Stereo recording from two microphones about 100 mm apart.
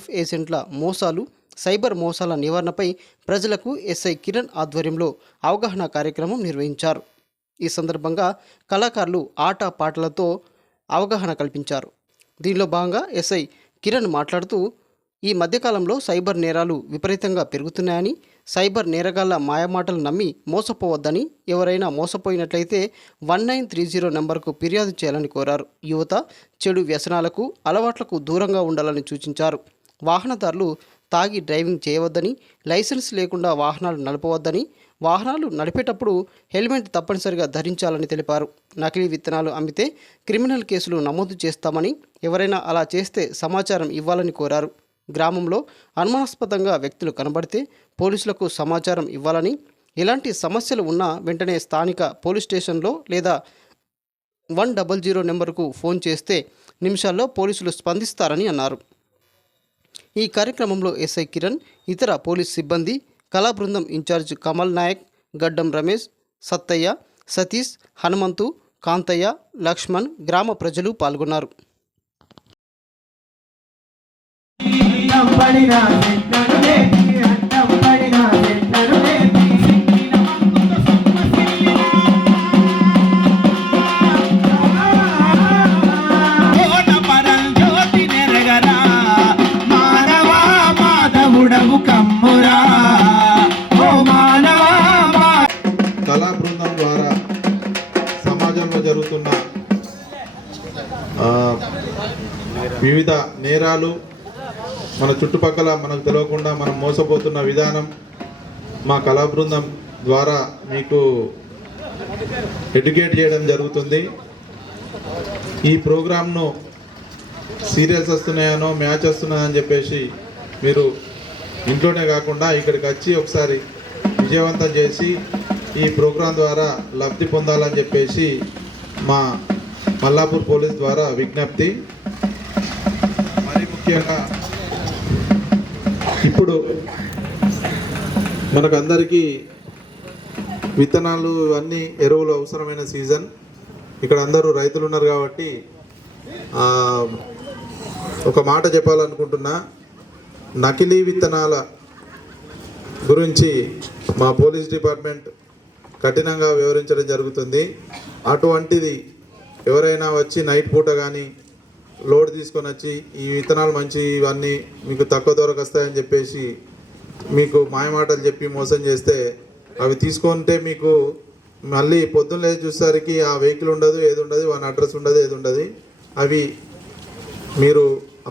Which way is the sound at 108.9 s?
45° right (ahead or behind).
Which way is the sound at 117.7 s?
45° right (ahead or behind).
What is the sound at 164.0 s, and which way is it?
A man's voice, 35° left (ahead or behind).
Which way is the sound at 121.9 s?
45° right (ahead or behind).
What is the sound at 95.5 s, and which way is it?
Music, 20° right (ahead or behind).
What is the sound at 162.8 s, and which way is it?
Speech, 35° right (ahead or behind).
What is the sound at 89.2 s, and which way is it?
Music, centre (ahead or behind).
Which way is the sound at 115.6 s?
45° right (ahead or behind).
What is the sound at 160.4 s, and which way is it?
A man's voice, 40° left (ahead or behind).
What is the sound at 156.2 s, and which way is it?
A man's voice, 35° left (ahead or behind).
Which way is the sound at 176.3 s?
35° right (ahead or behind).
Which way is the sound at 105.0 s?
45° right (ahead or behind).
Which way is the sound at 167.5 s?
30° left (ahead or behind).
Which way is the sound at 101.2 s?
45° right (ahead or behind).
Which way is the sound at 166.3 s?
35° right (ahead or behind).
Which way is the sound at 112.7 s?
45° right (ahead or behind).